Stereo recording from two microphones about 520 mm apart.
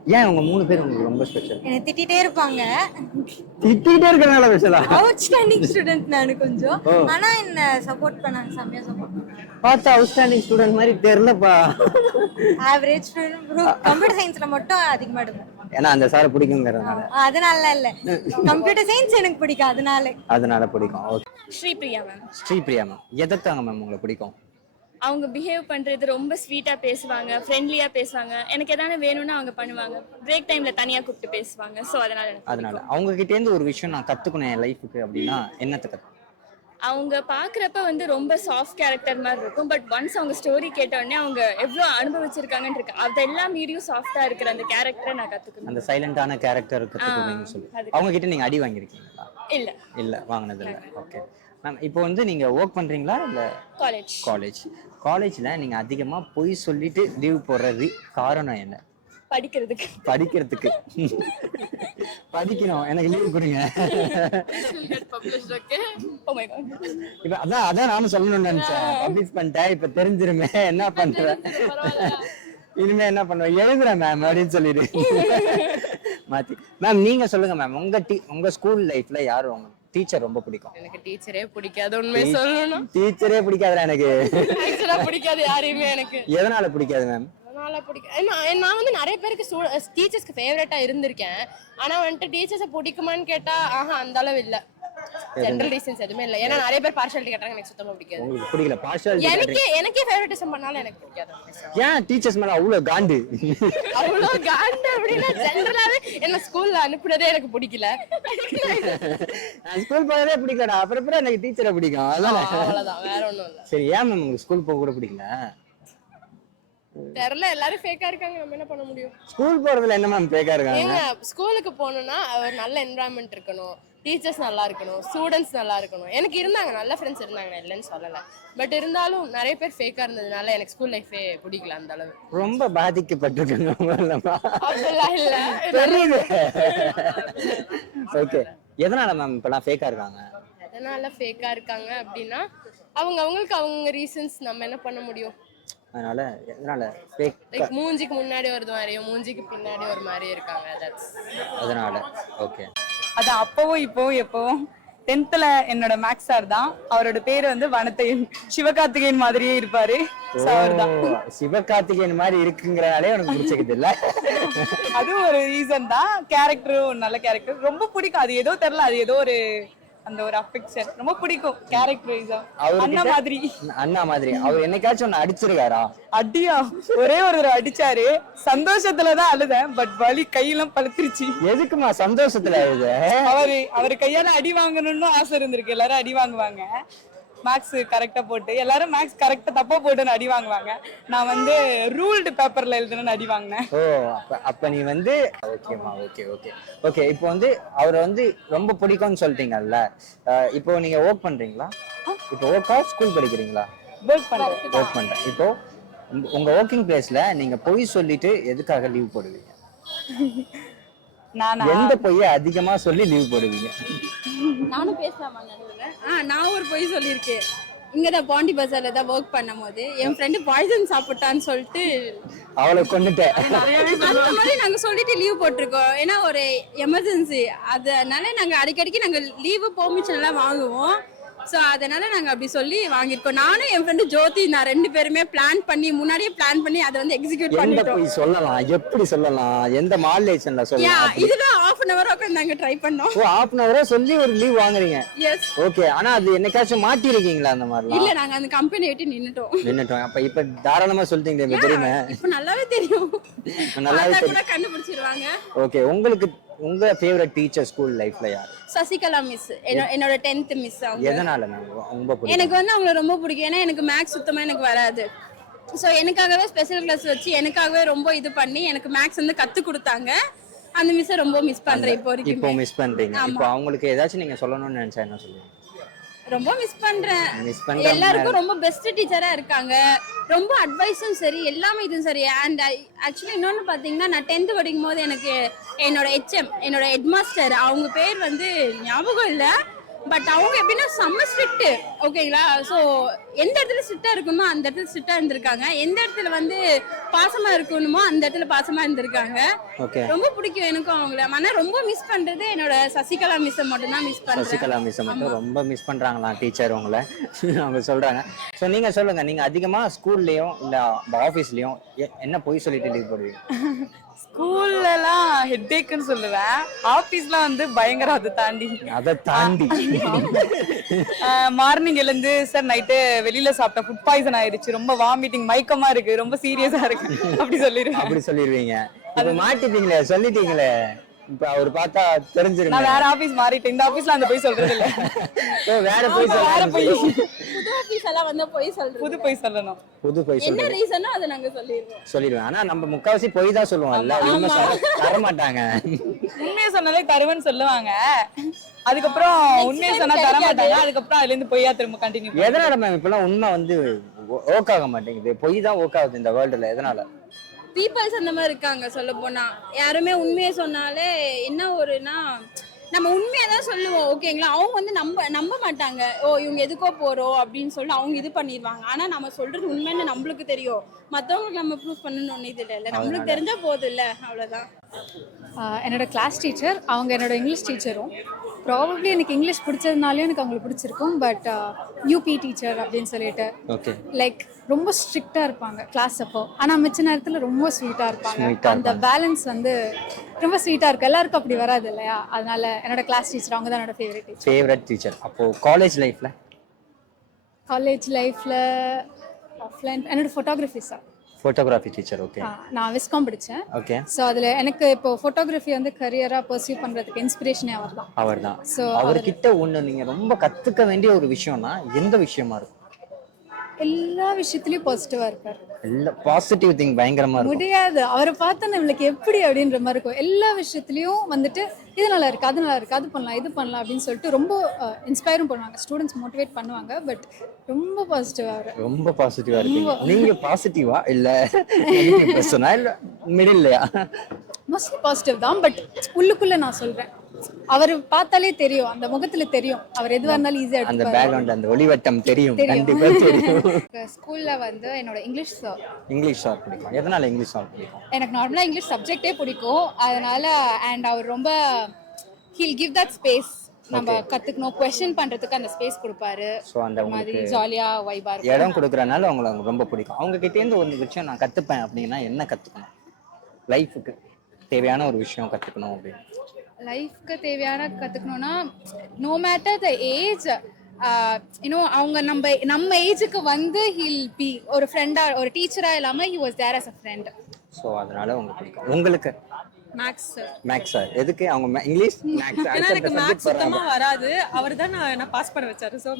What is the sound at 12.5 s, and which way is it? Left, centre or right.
A woman's voice, right.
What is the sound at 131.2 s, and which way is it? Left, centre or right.
Speech, left.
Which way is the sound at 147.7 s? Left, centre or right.
Left.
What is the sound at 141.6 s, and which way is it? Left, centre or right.
A woman's voice, left.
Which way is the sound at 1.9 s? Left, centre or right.
Right.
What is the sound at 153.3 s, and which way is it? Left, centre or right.
A woman's voice, centre.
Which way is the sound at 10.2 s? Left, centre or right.
Left.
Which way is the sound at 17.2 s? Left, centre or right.
Right.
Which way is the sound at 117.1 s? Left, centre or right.
Left.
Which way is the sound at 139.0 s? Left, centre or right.
Right.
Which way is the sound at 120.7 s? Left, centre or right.
Left.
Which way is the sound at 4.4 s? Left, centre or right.
Left.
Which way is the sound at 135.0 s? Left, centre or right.
Left.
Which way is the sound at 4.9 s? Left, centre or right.
Right.